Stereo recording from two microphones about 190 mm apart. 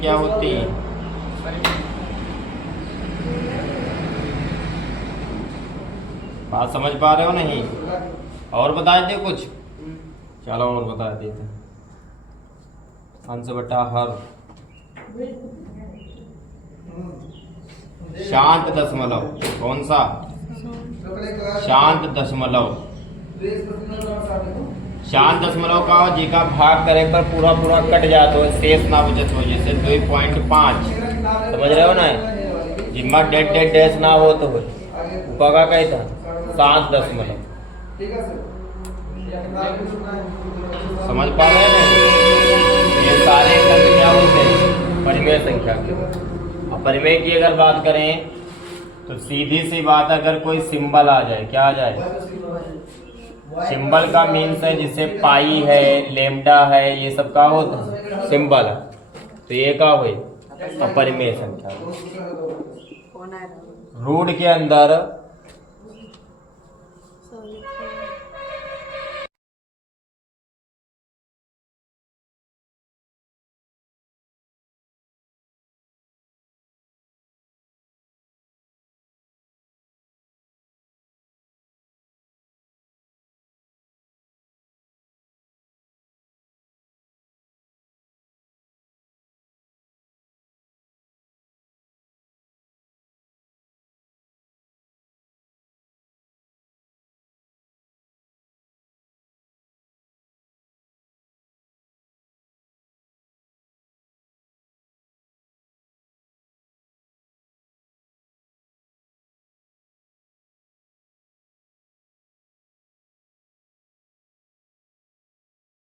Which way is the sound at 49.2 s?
20° right (ahead or behind).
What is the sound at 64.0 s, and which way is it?
A man's voice, 15° right (ahead or behind).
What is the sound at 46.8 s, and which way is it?
A man's voice, 55° right (ahead or behind).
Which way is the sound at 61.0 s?
45° right (ahead or behind).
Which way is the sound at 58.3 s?
30° right (ahead or behind).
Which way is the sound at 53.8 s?
20° right (ahead or behind).